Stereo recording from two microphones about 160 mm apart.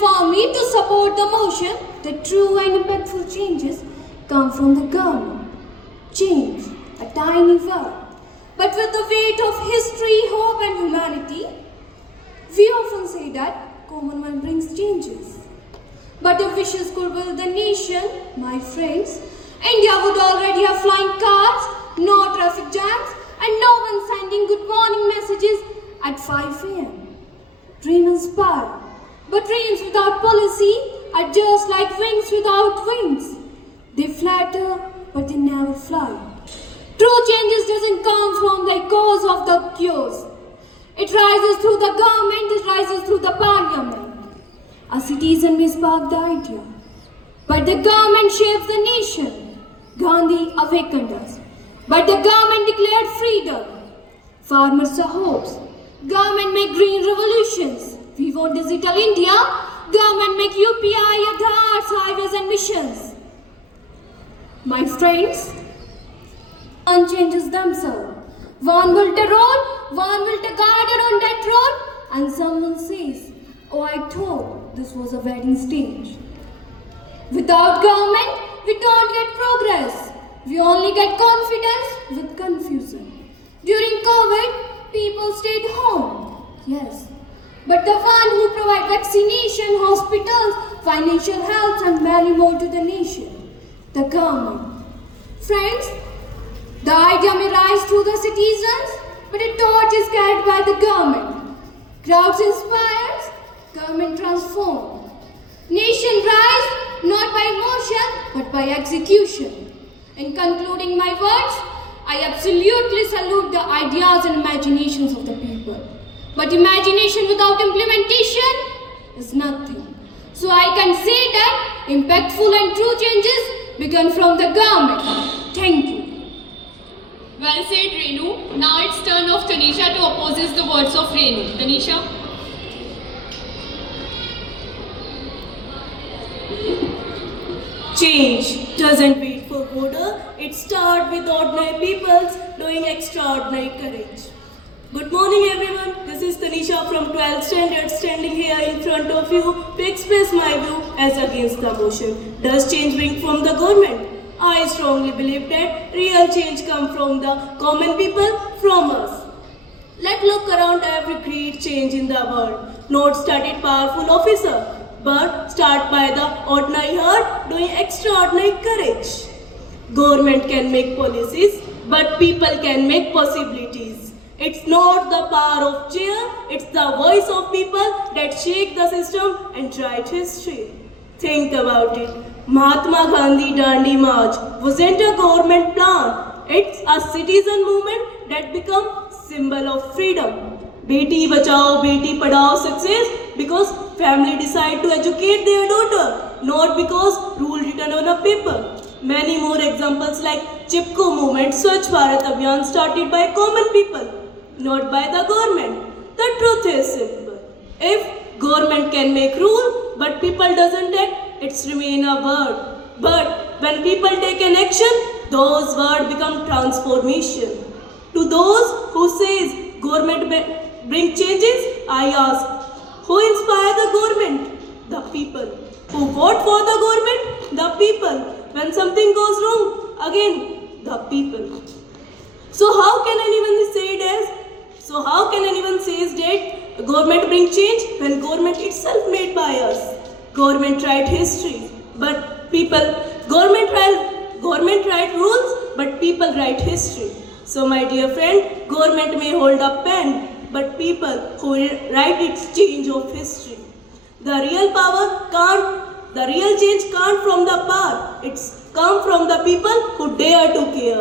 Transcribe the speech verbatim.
For me to support the motion, the true and impactful changes come from the government. Change, a tiny word, but with the weight of history, hope and humanity. We often say that common man brings changes. But if wishes could build the nation, my friends, India would already have flying cars, no traffic jams, and no one sending good morning messages at five a m Dream inspire, but dreams without policy are just like wings without wings. They flatter, but they never fly. True changes doesn't come from the cause of the cures. It rises through the government, it rises through the parliament. A citizen may spark the idea, but the government shapes the nation. Gandhi awakened us, but the government declared freedom. Farmers saw hopes. Government make green revolutions. We want digital India. Government make U P I, Aadhaar, highways and missions. My friends, one changes themselves. One built a road, one built a garden on that road, and someone says, oh, I thought this was a wedding stage. Without government, we don't get progress. We only get confidence with confusion. During COVID, people stayed home. Yes, but the one who provide vaccination, hospitals, financial help and many more to the nation, the government. Friends, the idea may rise through the citizens, but a torch is carried by the government. Crowds inspires, government transforms. Nation rise not by emotion, but by execution. In concluding my words, I absolutely salute the ideas and imaginations of the people. But imagination without implementation is nothing. So I can say that impactful and true changes begin from the government. Thank you. Well said, Renu. Now it's turn of Tanisha to oppose the words of Renu. Tanisha. Change doesn't wait for order. It starts with ordinary people doing extraordinary courage. Good morning, everyone. This is Tanisha from twelfth standard standing here in front of you to express my view as against the motion. Does change bring from the government? I strongly believe that real change comes from the common people, from us. Let's look around every great change in the world. Not started powerful officer, but start by the ordinary heart doing extraordinary courage. Government can make policies, but people can make possibilities. It's not the power of chair, it's the voice of people that shake the system and write history. Think about it. Mahatma Gandhi Dandi March wasn't a government plan. It's a citizen movement that becomes symbol of freedom. Beti Bachao, Beti Padhao success because family decide to educate their daughter, not because rule written on a paper. Many more examples like Chipko movement, Swachh Bharat Abhiyan started by common people, not by the government. The truth is simple. If government can make rule, but people doesn't act, it's remain a word. But when people take an action, those words become transformation. To those who says government bring changes, I ask, who inspire the government? The people. Who vote for the government? The people. When something goes wrong, again, the people. So how can anyone say it as? So how can anyone say that government bring change when government itself made by us? Government write history, but people, government write, government write rules, but people write history. So my dear friend, government may hold a pen, but people who write its change of history. The real power can't, the real change can't from the power. It's come from the people who dare to care.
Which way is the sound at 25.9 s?
30° left (ahead or behind).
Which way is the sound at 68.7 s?
30° left (ahead or behind).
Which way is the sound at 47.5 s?
35° left (ahead or behind).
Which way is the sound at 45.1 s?
40° left (ahead or behind).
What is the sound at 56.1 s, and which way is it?
A woman's voice, 45° left (ahead or behind).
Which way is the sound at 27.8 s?
35° left (ahead or behind).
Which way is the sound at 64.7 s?
40° left (ahead or behind).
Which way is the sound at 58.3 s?
45° left (ahead or behind).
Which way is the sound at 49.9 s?
40° left (ahead or behind).